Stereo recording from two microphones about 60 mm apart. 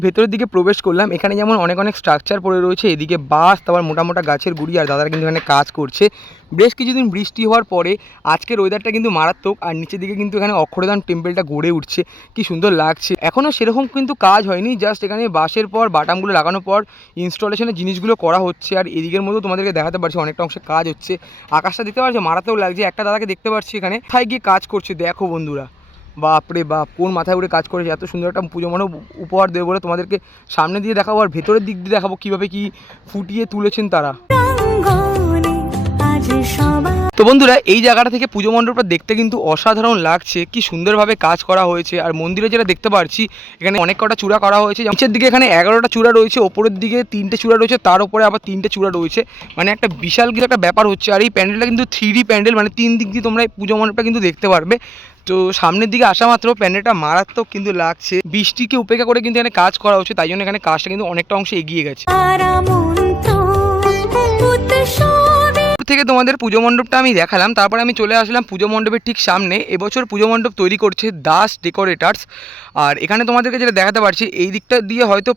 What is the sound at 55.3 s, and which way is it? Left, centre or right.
Speech, left.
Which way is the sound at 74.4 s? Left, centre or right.
Left.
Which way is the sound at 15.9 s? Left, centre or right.
Left.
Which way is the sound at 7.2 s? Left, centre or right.
Left.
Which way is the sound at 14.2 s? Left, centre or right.
Left.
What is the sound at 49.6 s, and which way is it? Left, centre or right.
Speech, left.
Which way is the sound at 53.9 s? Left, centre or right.
Left.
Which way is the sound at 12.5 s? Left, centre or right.
Left.